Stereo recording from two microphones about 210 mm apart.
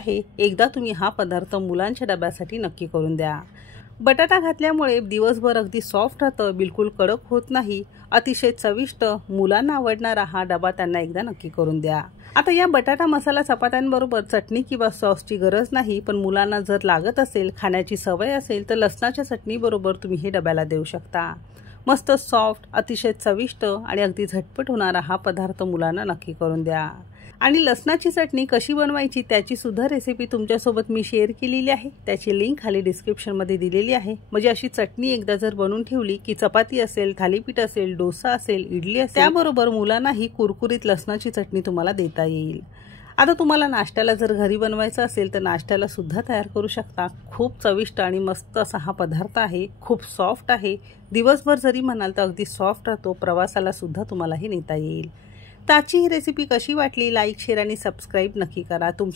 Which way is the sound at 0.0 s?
10° left (ahead or behind).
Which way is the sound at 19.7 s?
10° left (ahead or behind).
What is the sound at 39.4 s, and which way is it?
A woman's voice, 15° left (ahead or behind).